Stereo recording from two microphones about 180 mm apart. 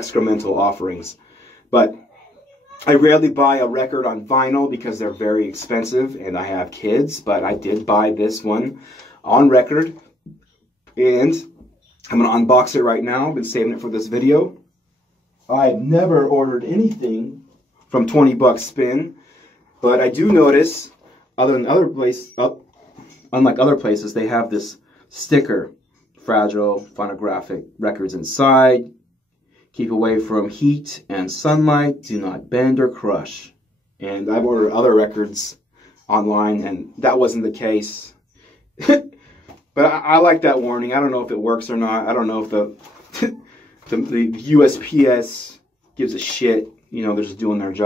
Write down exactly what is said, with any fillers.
excremental offerings. But I rarely buy a record on vinyl because they're very expensive and I have kids, but I did buy this one on record and I'm going to unbox it right now. I've been saving it for this video. I've never ordered anything from twenty bucks Spin, but I do notice, other than other place, uh, unlike other places, they have this sticker, fragile phonographic records inside. Keep away from heat and sunlight. Do not bend or crush. And I've ordered other records online, and that wasn't the case. But I, I like that warning. I don't know if it works or not. I don't know if the, the, the U S P S gives a shit. You know, they're just doing their job.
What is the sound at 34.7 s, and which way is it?
Speech, 25° left (ahead or behind).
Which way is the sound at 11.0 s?
15° left (ahead or behind).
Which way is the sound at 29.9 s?
5° left (ahead or behind).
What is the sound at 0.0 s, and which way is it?
Speech, 15° left (ahead or behind).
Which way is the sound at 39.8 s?
10° left (ahead or behind).